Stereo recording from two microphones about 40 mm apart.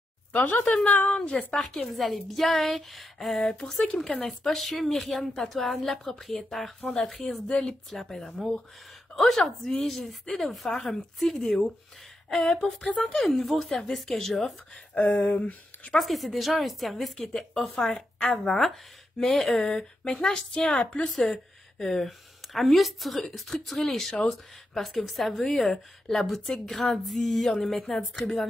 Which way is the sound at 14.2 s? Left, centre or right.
Centre.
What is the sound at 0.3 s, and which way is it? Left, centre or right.
Speech, left.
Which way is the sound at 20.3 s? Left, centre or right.
Left.